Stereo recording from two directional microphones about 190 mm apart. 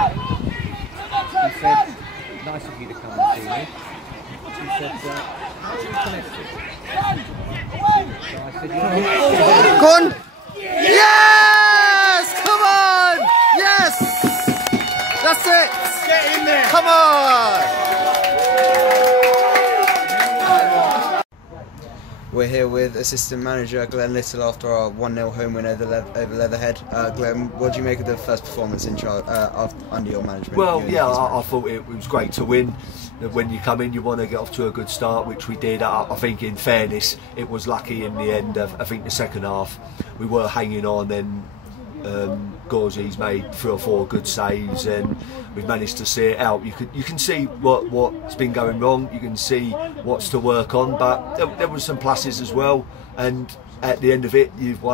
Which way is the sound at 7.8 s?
30° right (ahead or behind).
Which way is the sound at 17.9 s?
Centre (ahead or behind).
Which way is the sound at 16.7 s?
Centre (ahead or behind).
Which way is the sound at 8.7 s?
50° right (ahead or behind).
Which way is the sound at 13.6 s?
15° right (ahead or behind).